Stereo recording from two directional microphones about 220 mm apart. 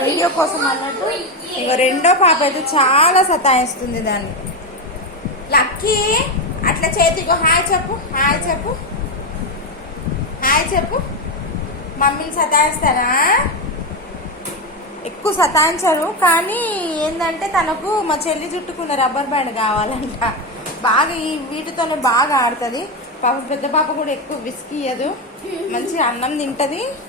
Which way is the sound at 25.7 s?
30° left (ahead or behind).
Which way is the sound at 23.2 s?
35° left (ahead or behind).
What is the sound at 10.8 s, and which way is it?
A woman's voice, 40° left (ahead or behind).